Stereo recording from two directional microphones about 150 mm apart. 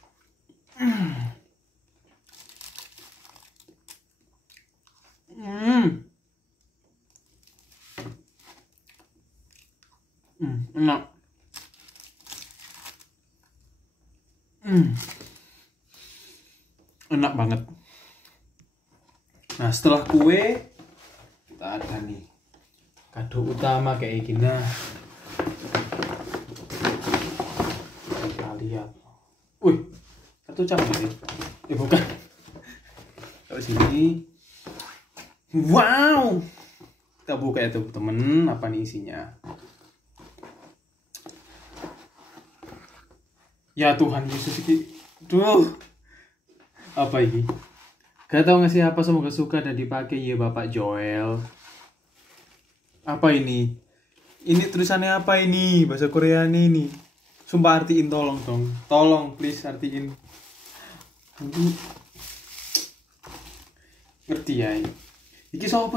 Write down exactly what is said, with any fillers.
Hmm. Hmm, enak. Hmm. Enak banget. Nah, setelah kue kita ada nih kado utama kayak gini. Nah, kita lihat. Wih, kartu cap ini. Eh bukan. Kalau sini. Wow. Kita buka itu temen, apa nih isinya? Ya Tuhan Yesus ini. Duh. Apa ini? Gak tau ngasih apa, semoga suka dan dipakai ya Bapak Joel. Apa ini? Ini tulisannya apa ini? Bahasa Korea ini. Sumpah artiin tolong dong. Tolong please artiin. Ngerti ya? Iki sopo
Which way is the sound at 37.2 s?
20° left (ahead or behind).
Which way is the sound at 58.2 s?
10° left (ahead or behind).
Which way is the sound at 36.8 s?
5° right (ahead or behind).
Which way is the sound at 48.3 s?
10° left (ahead or behind).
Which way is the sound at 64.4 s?
10° left (ahead or behind).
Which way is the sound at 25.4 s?
5° right (ahead or behind).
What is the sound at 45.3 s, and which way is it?
Speech, 15° left (ahead or behind).